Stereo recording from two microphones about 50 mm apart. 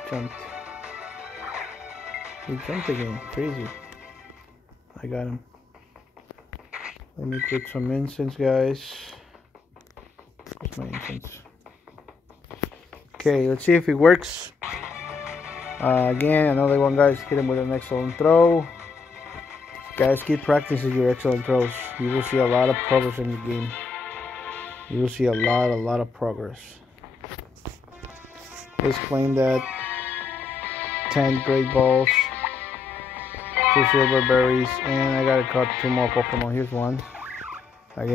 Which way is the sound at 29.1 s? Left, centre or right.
Right.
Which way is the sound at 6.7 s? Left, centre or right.
Centre.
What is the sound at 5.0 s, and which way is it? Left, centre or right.
Speech, centre.